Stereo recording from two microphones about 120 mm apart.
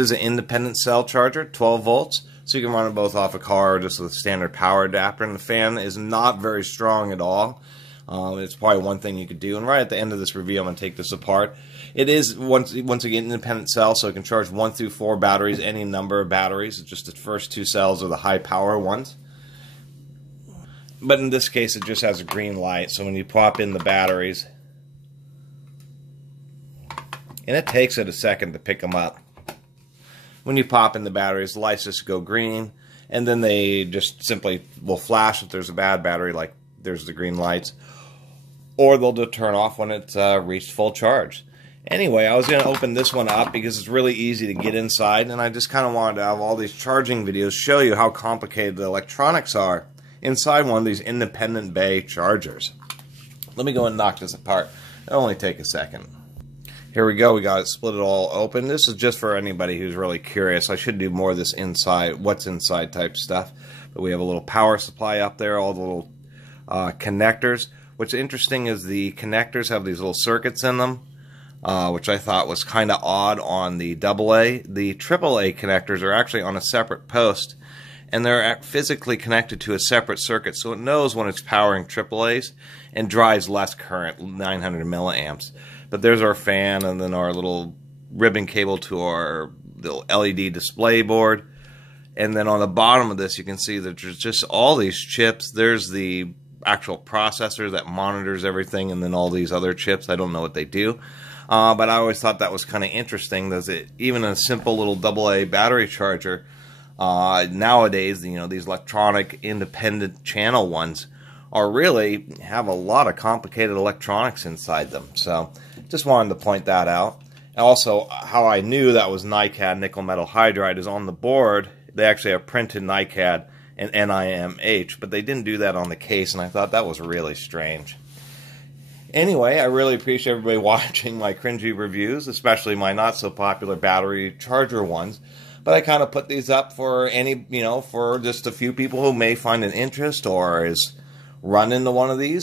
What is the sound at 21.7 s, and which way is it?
Speech, centre (ahead or behind).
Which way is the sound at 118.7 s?
35° right (ahead or behind).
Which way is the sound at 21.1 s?
65° right (ahead or behind).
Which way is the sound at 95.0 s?
5° right (ahead or behind).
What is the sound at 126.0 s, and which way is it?
Speech, 35° right (ahead or behind).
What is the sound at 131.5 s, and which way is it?
Speech, 20° right (ahead or behind).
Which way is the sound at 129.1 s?
35° right (ahead or behind).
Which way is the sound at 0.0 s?
30° right (ahead or behind).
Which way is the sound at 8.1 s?
50° right (ahead or behind).